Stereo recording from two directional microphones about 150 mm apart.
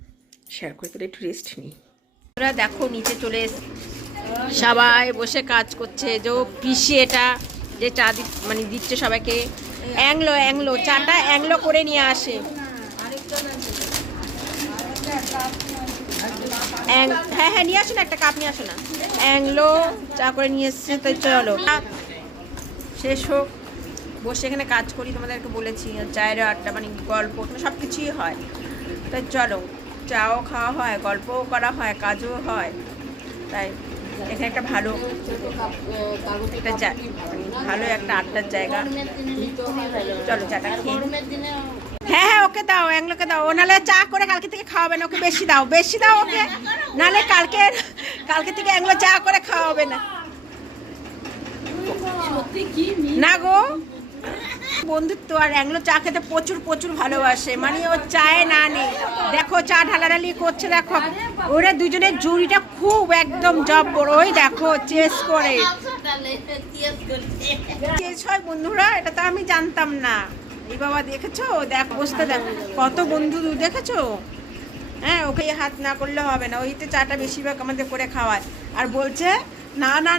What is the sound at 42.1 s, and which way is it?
A woman's voice, centre (ahead or behind).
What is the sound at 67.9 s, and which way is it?
Speech, centre (ahead or behind).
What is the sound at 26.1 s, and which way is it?
Speech, centre (ahead or behind).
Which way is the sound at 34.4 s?
5° left (ahead or behind).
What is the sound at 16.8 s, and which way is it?
Speech, 20° right (ahead or behind).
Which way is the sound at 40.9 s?
60° left (ahead or behind).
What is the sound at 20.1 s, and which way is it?
Speech, 15° right (ahead or behind).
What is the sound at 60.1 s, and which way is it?
Speech, 5° left (ahead or behind).